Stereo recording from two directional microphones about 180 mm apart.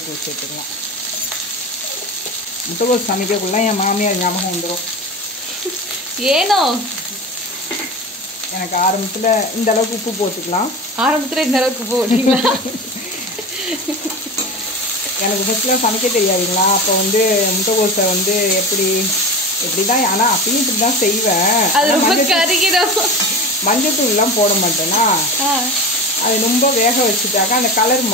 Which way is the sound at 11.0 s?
5° right (ahead or behind).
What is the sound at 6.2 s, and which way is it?
Speech, centre (ahead or behind).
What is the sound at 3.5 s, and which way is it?
Speech, 40° left (ahead or behind).